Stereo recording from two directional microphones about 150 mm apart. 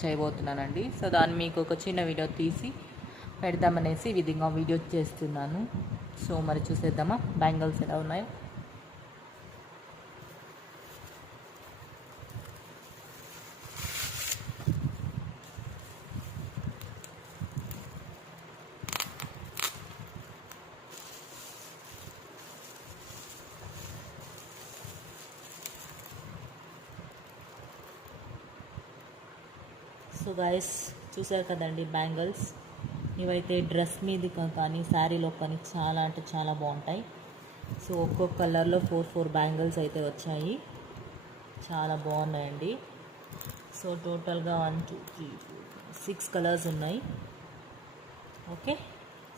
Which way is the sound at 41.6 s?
50° right (ahead or behind).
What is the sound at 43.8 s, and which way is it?
Speech, 55° right (ahead or behind).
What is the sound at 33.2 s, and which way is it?
Speech, 50° right (ahead or behind).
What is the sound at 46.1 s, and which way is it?
Speech, 50° right (ahead or behind).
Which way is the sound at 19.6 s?
10° right (ahead or behind).